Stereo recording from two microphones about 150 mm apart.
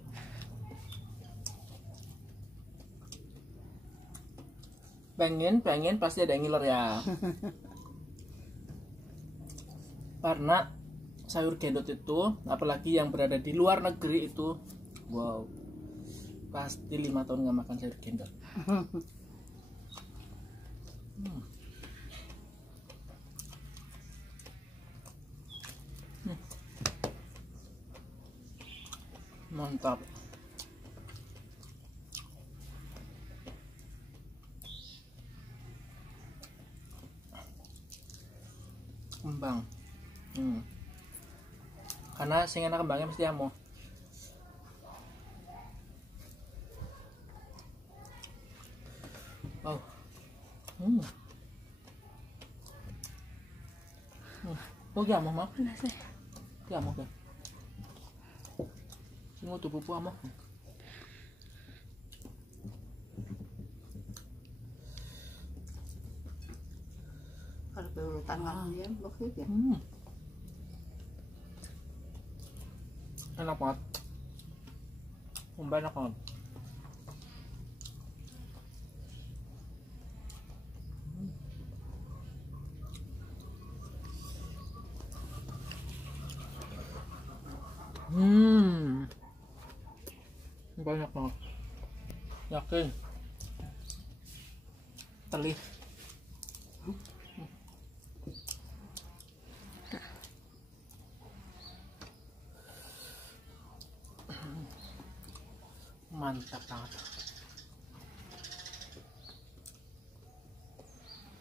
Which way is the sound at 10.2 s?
20° right (ahead or behind).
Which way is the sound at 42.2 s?
20° right (ahead or behind).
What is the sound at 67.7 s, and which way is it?
Speech, 15° left (ahead or behind).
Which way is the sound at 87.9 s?
5° right (ahead or behind).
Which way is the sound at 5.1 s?
20° right (ahead or behind).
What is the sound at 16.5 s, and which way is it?
Speech, 20° right (ahead or behind).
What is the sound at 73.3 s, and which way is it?
Speech, 15° right (ahead or behind).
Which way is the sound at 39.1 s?
20° right (ahead or behind).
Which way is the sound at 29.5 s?
15° right (ahead or behind).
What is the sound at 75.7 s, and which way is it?
Speech, 15° right (ahead or behind).